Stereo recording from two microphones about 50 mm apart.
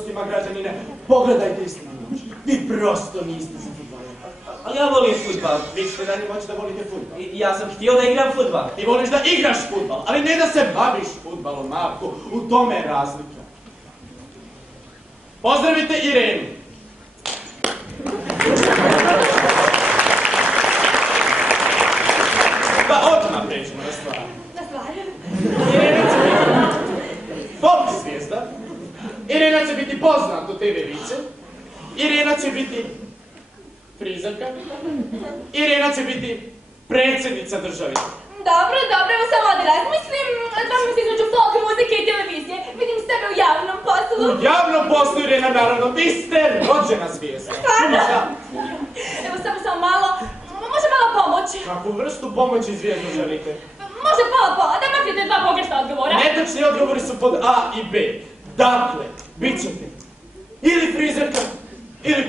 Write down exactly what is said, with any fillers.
građanine, pogledajte istinu u oči. Vi prosto niste za fudbal. Ali ja volim fudbal. Vi ćete dalje moći da volite fudbal. Ja sam htio da igram fudbal. Ti voliš da igraš fudbal, ali ne da se baviš fudbalom, Marko. U tome je razlika. Pozdravite Irenu. Pa odmah pređemo na stvar. Na stvar? Irena će biti folk zvijezda. Irena će biti poznato te ve lice. Irena će biti frizerka. Irena će biti predsjednica države. Dobro, dobro, evo samo da razmislim. Razmislim se između folk muzike i televizije. Vidim sebe u javnom poslu. U javnom poslu, Irena, naravno. Vi ste rođena zvijezda. Stvarno? Evo samo, samo malo. Može malo pomoći. Kakvu vrstu pomoći zvijezdu želite? Može pola pola, da maknete dva pogrešna odgovora. Netočni odgovori su pod A i B. Dakle, bit ćete ili frizerka, ili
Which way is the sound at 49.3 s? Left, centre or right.
Centre.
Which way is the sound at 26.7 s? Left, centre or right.
Right.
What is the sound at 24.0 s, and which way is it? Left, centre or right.
Speech, centre.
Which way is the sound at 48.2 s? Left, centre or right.
Right.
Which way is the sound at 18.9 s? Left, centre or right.
Right.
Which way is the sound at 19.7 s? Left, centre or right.
Right.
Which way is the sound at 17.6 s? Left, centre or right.
Centre.